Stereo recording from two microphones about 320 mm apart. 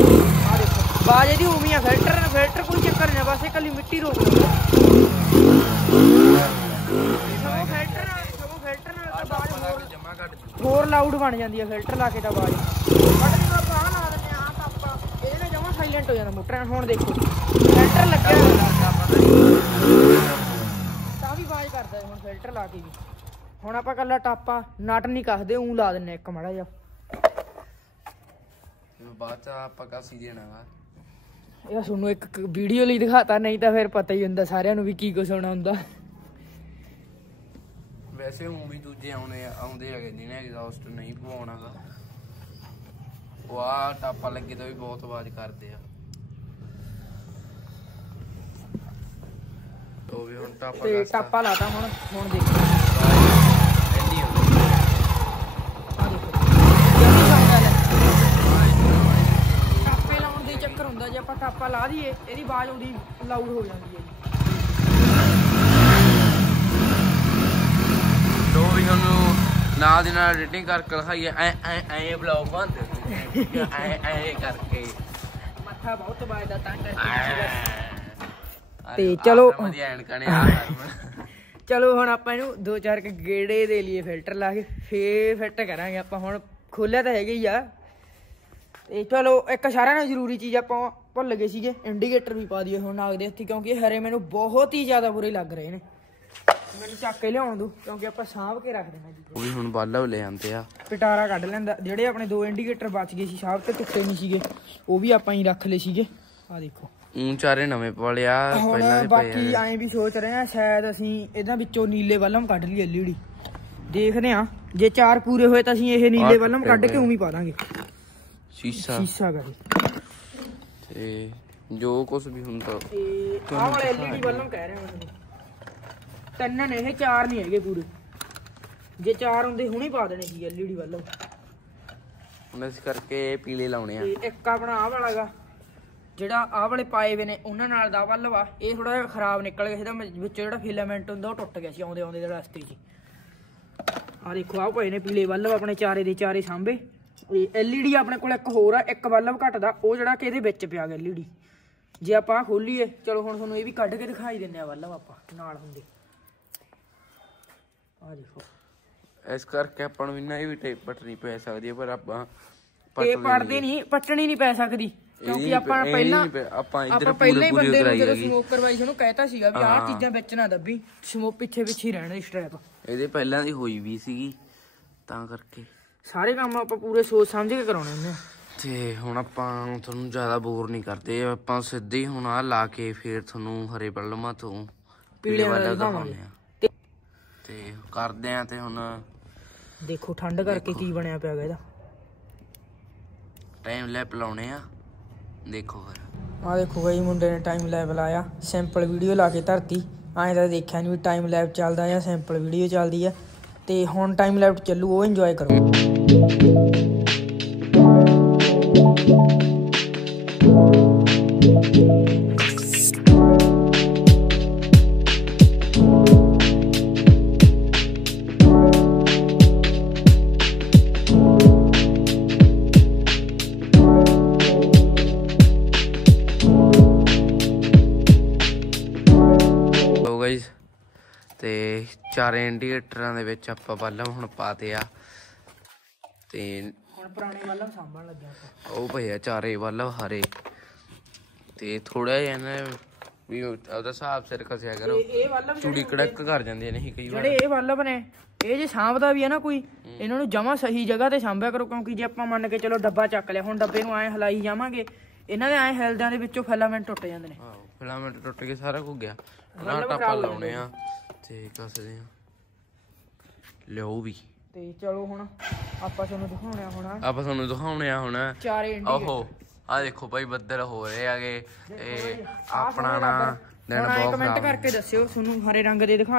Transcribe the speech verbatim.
बाजे दी उमिया फिल्टर ने फिल्टर कोई चक्कर नहीं बस एक मिट्टी रोक लो फिल्टर सब फिल्टर होर लाउड बन जाती है फिल्टर ला के तो आवाज बट जो आप ला दें हाँ तो आप ये जमा साइलेंट हो जाता मोटर हुण देखो फिल्टर लगे भी आवाज करता है हुण फिल्टर ला के भी हुण आपां कल्ला टापा नट नहीं कसदे ऊं ला दिंने एक माड़ा जिहा बाद च आपां कस ही देना वा ਇਹ ਤੁਹਾਨੂੰ ਇੱਕ ਵੀਡੀਓ ਲਈ ਦਿਖਾਤਾ ਨਹੀਂ ਤਾਂ ਫਿਰ ਪਤਾ ਹੀ ਹੁੰਦਾ ਸਾਰਿਆਂ ਨੂੰ ਵੀ ਕੀ ਕੁਛ ਹੋਣਾ ਹੁੰਦਾ ਵੈਸੇ ਉਹ ਵੀ ਦੂਜੇ ਆਉਣੇ ਆਉਂਦੇ ਹੈਗੇ ਜਿਹਨੇ ਐਗਜ਼ੌਸਟ ਨਹੀਂ ਪਵਾਉਣਾਗਾ ਉਹ ਆ ਟਾਪਾ ਲੱਗੇ ਤਾਂ ਵੀ ਬਹੁਤ ਆਵਾਜ਼ ਕਰਦੇ ਆ ਉਹ ਵੀ ਹੁਣ ਟਾਪਾ ਤੇ ਟਾਪਾ ਲਾਤਾ ਹੁਣ ਹੁਣ ਦੇਖੋ ਐਂਡੀ ਹੁੰਦੀ ਆ ਦੇਖੋ ਚੱਕਰ ਹੁੰਦਾ ਜੇ ਆਪਾਂ ਟਾਪਾ ਲਾ ਦਈਏ ਇਹਦੀ ਆਵਾਜ਼ ਆਉਂਦੀ ਲਾਊਡ ਹੋ ਜਾਂਦੀ ਹੈ ਤੋ ਵੀ ਤੁਹਾਨੂੰ ਨਾਲ ਦੀ ਨਾਲ ਐਡੀਟਿੰਗ ਕਰਕੇ ਦਿਖਾਈਏ ਐ ਐ ਐ ਬਲੌਗ ਬੰਦ ਐ ਐ ਕਰਕੇ ਮੱਥਾ ਬਹੁਤ ਵੱਜਦਾ ਤਾਂ ਕਰਕੇ ਤੇ ਚਲੋ ਚਲੋ ਹੁਣ ਆਪਾਂ ਇਹਨੂੰ ਦੋ ਚਾਰ ਕ ਗੇੜੇ ਦੇ ਲਈ ਫਿਲਟਰ ਲਾ ਕੇ ਫੇਰ ਫਿੱਟ ਕਰਾਂਗੇ ਆਪਾਂ ਹੁਣ ਖੋਲਿਆ ਤਾਂ ਹੈਗਾ ਹੀ ਆ ਤੇ ਚਲੋ ਇੱਕ ਸਾਰਿਆਂ ਨਾਲ ਜ਼ਰੂਰੀ ਚੀਜ਼ ਆਪਾਂ ਭੁੱਲ ਗਏ ਸੀਗੇ ਇੰਡੀਕੇਟਰ ਵੀ ਪਾ ਦਈਏ ਹੁਣ ਨਾਗ ਦੇ ਹੱਥੀ ਕਿਉਂਕਿ ਹਰੇ ਮੈਨੂੰ ਬਹੁਤ ਹੀ ਜ਼ਿਆਦਾ ਬੁਰੇ ਲੱਗ ਰਹੇ ਨੇ ਮੈਨੂੰ ਚੱਕ ਕੇ ਲਿਆਉਣ ਦੋ ਕਿਉਂਕਿ ਆਪਾਂ ਸਾਂਭ ਕੇ ਰੱਖ ਦੇਣਾ ਜੀ ਉਹ ਵੀ ਹੁਣ ਬਾਲਾ ਲੈ ਜਾਂਦੇ ਆ ਪਿਟਾਰਾ ਕੱਢ ਲੈਂਦਾ ਜਿਹੜੇ ਆਪਣੇ ਦੋ ਇੰਡੀਕੇਟਰ ਬਚ ਗਏ ਸੀ ਸਾਹਬ ਤੇ ਟੁੱਟੇ ਨਹੀਂ ਸੀਗੇ ਉਹ ਵੀ ਆਪਾਂ ਹੀ ਰੱਖ ਲਏ ਸੀਗੇ ਆ ਦੇਖੋ ਊਂ ਚਾਰੇ ਨਵੇਂ ਪਵਾਲੇ ਆ ਪਹਿਲਾਂ ਬਾਕੀ ਐਂ ਵੀ ਸੋਚ ਰਹੇ ਆ ਸ਼ਾਇਦ ਅਸੀਂ ਇਹਨਾਂ ਵਿੱਚੋਂ ਨੀਲੇ ਵੱਲਮ ਕੱਢ ਲਈ ਐਲ ਈ ਡੀ ਦੇਖਦੇ ਆ ਜੇ ਚਾਰ ਪੂਰੇ ਹੋਏ ਤਾਂ ਅਸੀਂ ਇਹ ਨੀਲੇ ਵੱਲਮ ਕੱਢ ਕੇ ਉਵੇਂ ਪਾ ਦਾਂਗੇ शीशा शीशा करी ते जो कुछ भी हुंदा ए आ वाले एल ई डी ਵੱਲੋਂ ਕਹਿ ਰਹੇ ਹਾਂ ਤਿੰਨ ਨੇ ਇਹ ਚਾਰ ਨਹੀਂ ਹੈਗੇ ਪੂਰੇ ਜੇ ਚਾਰ ਹੁੰਦੇ ਹੁਣੇ ਪਾ ਦੇਣੇ ਸੀ ਐਲ ਈ ਡੀ ਵੱਲੋਂ ਹੁਣ ਇਸ ਕਰਕੇ ਪੀਲੇ ਲਾਉਣੇ ਆ ਇੱਕ ਆਪਣਾ ਆ ਵਾਲਾਗਾ ਜਿਹੜਾ ਆ ਵਾਲੇ ਪਾਏ ਵੇ ਨੇ ਉਹਨਾਂ ਨਾਲ ਦਾ ਵੱਲ ਵਾ ਇਹ ਥੋੜਾ ਜਿਹਾ ਖਰਾਬ ਨਿਕਲ ਗਿਆ ਇਹਦਾ ਵਿੱਚ ਜਿਹੜਾ ਫਿਲਾਮੈਂਟ ਹੁੰਦਾ ਉਹ ਟੁੱਟ ਗਿਆ ਸੀ ਆਉਂਦੇ ਆਉਂਦੇ ਜਿਹੜਾ ਰਸਤੇ 'ਚ ਆ ਦੇਖੋ ਆ ਪਏ ਨੇ ਪੀਲੇ ਵੱਲ ਆਪਣੇ ਚਾਰੇ ਦੇ ਚਾਰੇ ਸਾਂਭੇ एल ई डी अपने को एक होर है एक बल्ब घटदा वो जड़ा कि इहदे पिया गया एल ई डी जे आप खोलीए चलो हुण तुहानूं ये भी कढ के दिखाई दिंदे बल्ब आपां नाल हुंदे आ देखो इस करके आपां नूं इन्ना भी टेप पटनी पै सकदी है पर आपां टेप पटदे नहीं पटनी नहीं पै सकदी क्योंकि आपां पहला आपां इधर पूरे पूरे कराई है स्मोक करवाई सी कहता सीगा भी आ चीज़ां विच ना दब्बी स्मोक पिछे पिछे ही रहणे स्ट्रैप इहदे पहलां दी होई भी सीगी तां करके सारे काम आप पूरे सोच समझ के कराने ने ते हुण आपां तुहानूं ज़्यादा बोर नहीं करते आपां सीधे ही हुण आ ला के फिर तुहानूं हरे बल्बां तो पीले वाला दिखाउने आ ते करदे आ ते हुण देखो ठंड करके की बनिया पिया गा इहदा टाइम लैप लाउने आ देखो फिर आ देखो भाई मुंडे ने टाइम लैप लाया सिंपल वीडियो ला के धरती आए तां देखिया नहीं भी टाइम लैप चलदा जां सिंपल वीडियो चलदी है ते हुण टाइम लैप चलू वो इंजॉय करो ते चारे इंडीकेटरां दे विच आपां बल्ब हुण पाते आ ते हुण पुराने बल्ब सांभण लगे आपां ओह भैया चारे बल्ब हरे ते थोड़ा जिहा ना भी ਉਹਦਾ ਹਿਸਾਬ ਸਿਰ ਕਸਿਆ ਕਰੋ ਚੂੜੀ ਕੜਕ ਕਰ ਜਾਂਦੇ ਨੇ ਕਈ ਵਾਰ ਜਿਹੜੇ ਇਹ ਬਲਬ ਨੇ ਇਹ ਜੇ ਸਾਂਭਦਾ ਵੀ ਹੈ ਨਾ ਕੋਈ ਇਹਨਾਂ ਨੂੰ ਜਮਾ ਸਹੀ ਜਗ੍ਹਾ ਤੇ ਸਾਂਭਿਆ ਕਰੋ ਕਿਉਂਕਿ ਜੇ ਆਪਾਂ ਮੰਨ ਕੇ ਚਲੋ ਡੱਬਾ ਚੱਕ ਲਿਆ ਹੁਣ ਡੱਬੇ ਨੂੰ ਐ ਹਲਾਈ ਜਾਵਾਂਗੇ ਇਹਨਾਂ ਦੇ ਐ ਹਿਲਦਿਆਂ ਦੇ ਵਿੱਚੋਂ ਫਿਲਾਮੈਂਟ ਟੁੱਟ ਜਾਂਦੇ ਨੇ ਹਾਂ ਫਿਲਾਮੈਂਟ ਟੁੱਟ ਕੇ ਸਾਰਾ ਕੁਝ ਗਿਆ ਨਾ ਟਾਪਾ ਲਾਉਣੇ ਆ ਤੇ ਕੱਸਦੇ ਆ ਲਿਓ ਵੀ ਤੇ ਚਲੋ ਹੁਣ ਆਪਾਂ ਤੁਹਾਨੂੰ ਦਿਖਾਉਣੇ ਆ ਹੁਣ ਆਪਾਂ ਤੁਹਾਨੂੰ ਦਿਖਾਉਣੇ ਆ ਹੁਣ ਚਾਰੇ ਓਹੋ ਆ ਦੇਖੋ ਭਾਈ ਬੱਦਲ ਹੋ ਰਹੇ ਆਗੇ ਤੇ ਆਪਣਾ ਨਾ ਦਿਨ ਬਹੁਤ ਕਮੈਂਟ ਕਰਕੇ ਦੱਸਿਓ ਤੁਹਾਨੂੰ ਹਰੇ ਰੰਗ ਦੇ ਦਿਖਾ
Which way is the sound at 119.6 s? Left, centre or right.
Centre.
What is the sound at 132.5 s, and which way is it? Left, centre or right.
Speech, centre.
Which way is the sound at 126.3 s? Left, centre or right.
Centre.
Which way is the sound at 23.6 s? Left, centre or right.
Centre.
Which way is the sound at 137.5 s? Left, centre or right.
Left.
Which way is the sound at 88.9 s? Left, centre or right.
Centre.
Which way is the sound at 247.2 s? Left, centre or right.
Centre.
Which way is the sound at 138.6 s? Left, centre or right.
Centre.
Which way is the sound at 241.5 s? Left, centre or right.
Centre.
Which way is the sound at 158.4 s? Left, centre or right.
Centre.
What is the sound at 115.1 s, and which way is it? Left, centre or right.
A man's voice, centre.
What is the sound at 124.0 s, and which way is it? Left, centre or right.
Speech, centre.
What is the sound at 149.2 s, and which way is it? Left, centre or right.
Speech, centre.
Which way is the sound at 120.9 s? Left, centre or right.
Centre.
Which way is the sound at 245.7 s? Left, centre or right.
Centre.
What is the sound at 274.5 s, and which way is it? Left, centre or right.
Speech, left.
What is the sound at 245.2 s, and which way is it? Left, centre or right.
A woman's voice, centre.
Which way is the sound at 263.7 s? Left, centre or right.
Centre.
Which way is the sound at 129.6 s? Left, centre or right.
Centre.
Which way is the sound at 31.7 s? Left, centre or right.
Centre.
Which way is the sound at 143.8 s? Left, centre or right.
Centre.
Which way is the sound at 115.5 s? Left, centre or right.
Centre.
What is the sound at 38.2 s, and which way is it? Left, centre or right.
Speech, centre.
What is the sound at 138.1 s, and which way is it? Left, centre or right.
Speech, left.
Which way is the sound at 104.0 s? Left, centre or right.
Centre.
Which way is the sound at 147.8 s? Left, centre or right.
Centre.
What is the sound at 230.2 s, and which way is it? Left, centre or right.
Speech, centre.